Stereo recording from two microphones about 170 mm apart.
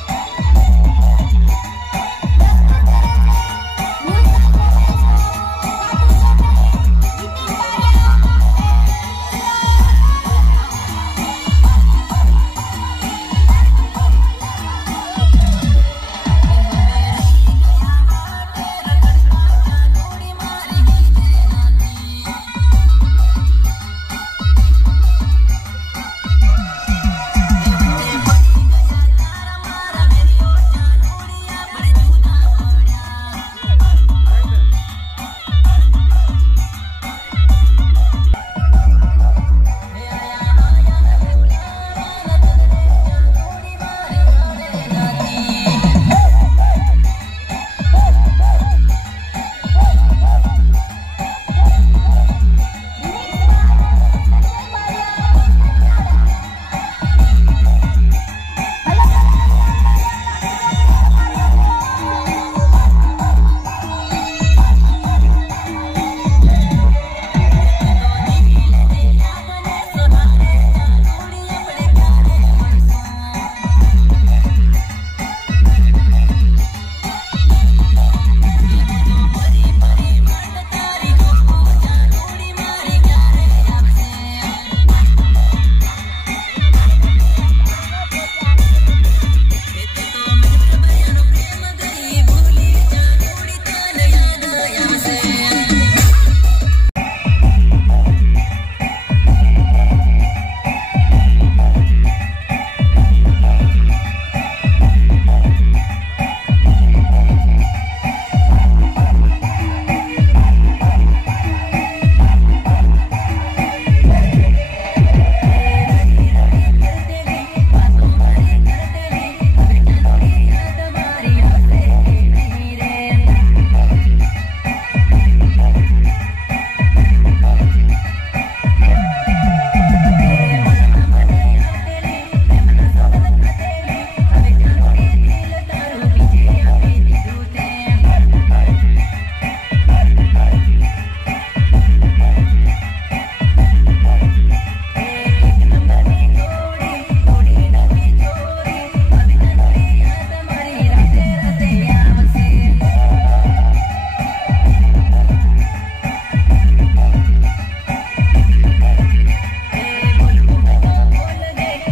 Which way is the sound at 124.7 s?
55° left (ahead or behind).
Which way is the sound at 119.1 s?
50° left (ahead or behind).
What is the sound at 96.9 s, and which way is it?
Music, 45° left (ahead or behind).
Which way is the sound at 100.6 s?
45° left (ahead or behind).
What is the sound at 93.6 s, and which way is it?
Music, 35° left (ahead or behind).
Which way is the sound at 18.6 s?
20° left (ahead or behind).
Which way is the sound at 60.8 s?
45° left (ahead or behind).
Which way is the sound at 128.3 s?
50° left (ahead or behind).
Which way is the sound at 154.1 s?
50° left (ahead or behind).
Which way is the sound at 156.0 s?
50° left (ahead or behind).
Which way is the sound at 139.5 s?
50° left (ahead or behind).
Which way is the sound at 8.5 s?
85° left.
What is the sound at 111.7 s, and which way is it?
Music, 50° left (ahead or behind).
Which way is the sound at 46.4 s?
40° left (ahead or behind).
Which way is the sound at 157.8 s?
50° left (ahead or behind).